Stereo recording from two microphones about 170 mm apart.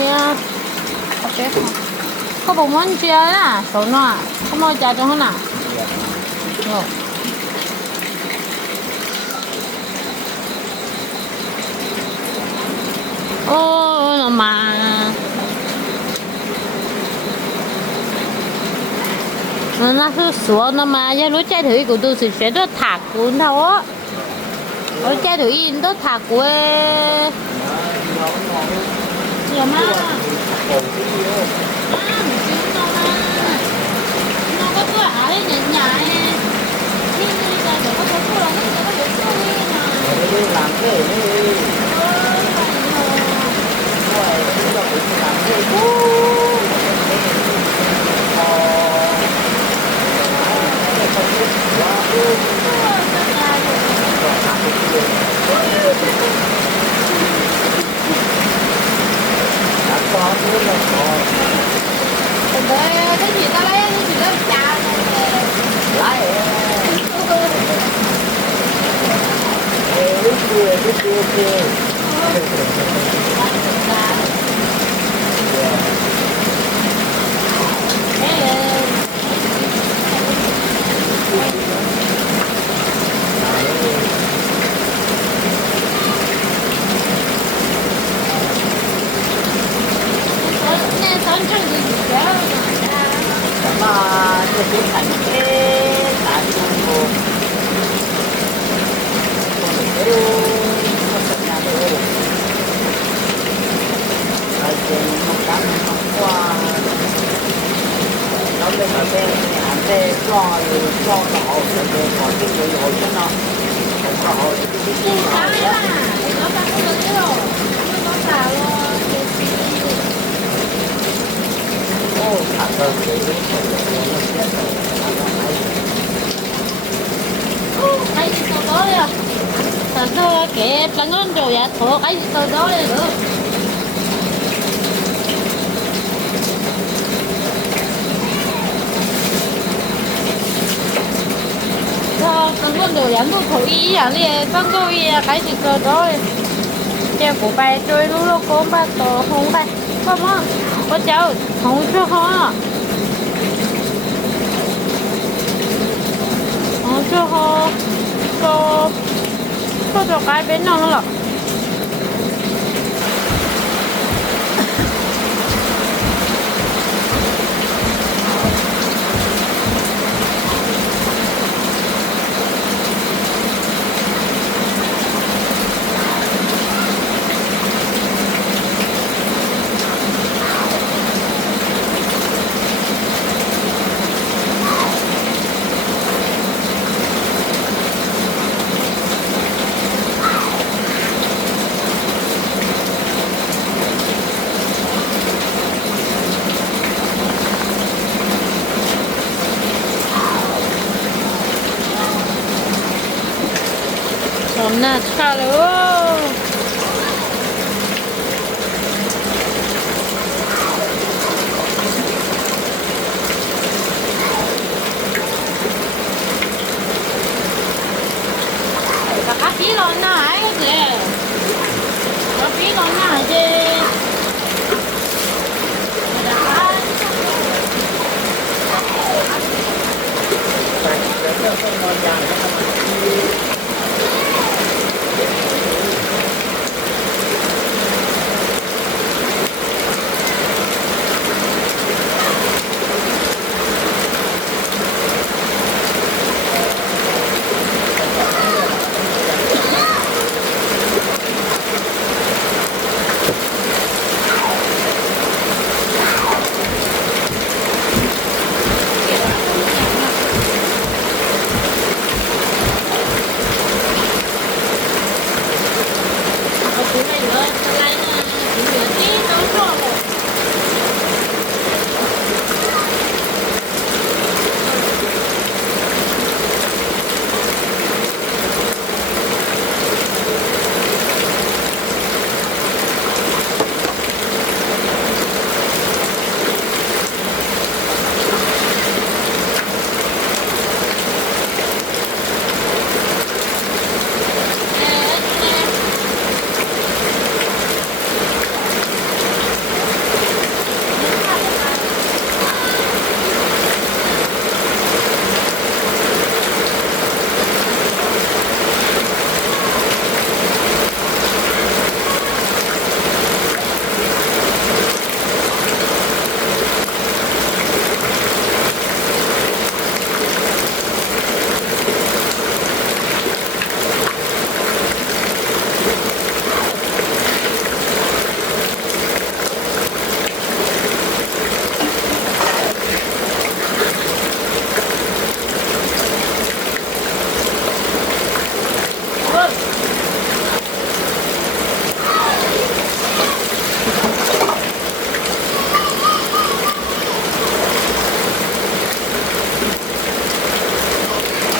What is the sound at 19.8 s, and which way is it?
Speech, 15° left (ahead or behind).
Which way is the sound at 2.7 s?
10° right (ahead or behind).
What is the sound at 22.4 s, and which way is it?
Speech, centre (ahead or behind).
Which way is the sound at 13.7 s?
40° right (ahead or behind).